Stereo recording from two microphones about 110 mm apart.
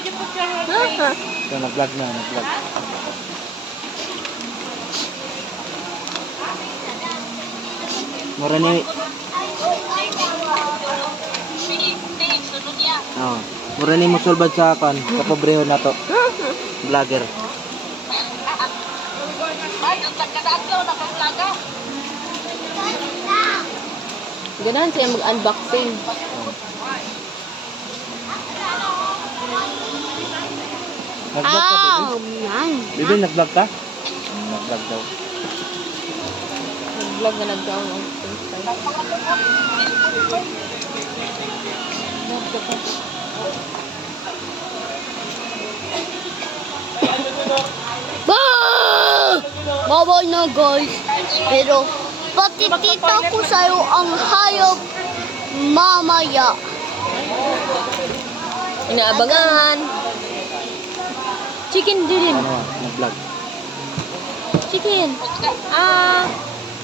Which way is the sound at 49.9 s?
55° right (ahead or behind).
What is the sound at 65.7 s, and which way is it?
Child singing, 30° left (ahead or behind).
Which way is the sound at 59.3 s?
30° left (ahead or behind).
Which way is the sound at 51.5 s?
10° right (ahead or behind).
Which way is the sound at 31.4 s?
15° right (ahead or behind).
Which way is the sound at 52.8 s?
15° right (ahead or behind).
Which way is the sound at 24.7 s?
35° left (ahead or behind).